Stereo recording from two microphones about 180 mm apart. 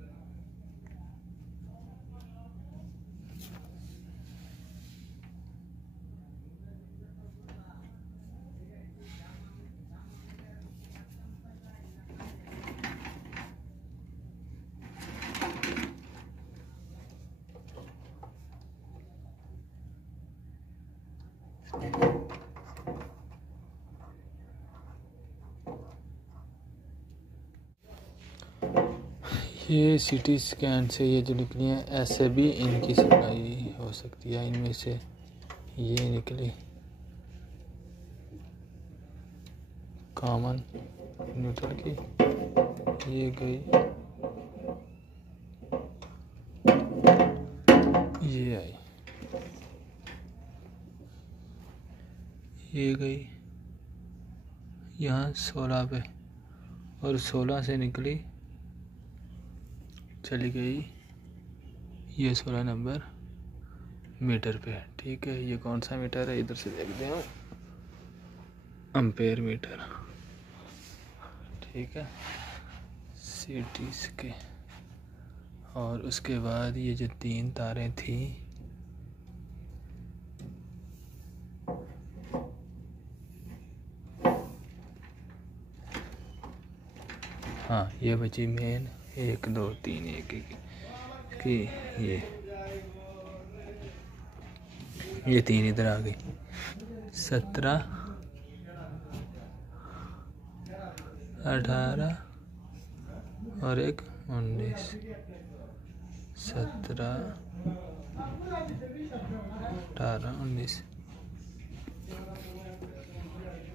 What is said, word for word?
ये CT scan से ये जो निकली है ऐसे भी इनकी सप्लाई हो सकती है। इनमें से ये निकली कॉमन न्यूट्रल की, ये गई ये आई, ये गई यहाँ सोलह पे और सोलह से निकली चली गई ये सोलह नंबर मीटर पे। ठीक है, ये कौन सा मीटर है इधर से देखते हैं, एम्पेयर मीटर। ठीक है, सिटीज के। और उसके बाद ये जो तीन तारें थी हाँ ये बची मेन, एक दो तीन एक एक की ये ये तीन इधर आ गई। सत्रह अठारह और एक उन्नीस। सत्रह अठारह उन्नीस।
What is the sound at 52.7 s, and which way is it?
Speech, 10° left (ahead or behind).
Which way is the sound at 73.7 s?
10° left (ahead or behind).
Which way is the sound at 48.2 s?
15° left (ahead or behind).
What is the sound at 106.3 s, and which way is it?
Speech, 10° left (ahead or behind).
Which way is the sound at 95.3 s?
15° left (ahead or behind).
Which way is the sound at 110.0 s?
10° left (ahead or behind).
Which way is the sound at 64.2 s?
15° left (ahead or behind).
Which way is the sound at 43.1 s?
25° left (ahead or behind).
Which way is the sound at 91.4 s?
10° left (ahead or behind).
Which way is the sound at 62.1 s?
Centre (ahead or behind).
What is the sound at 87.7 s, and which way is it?
Speech, 25° left (ahead or behind).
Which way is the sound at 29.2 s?
25° left (ahead or behind).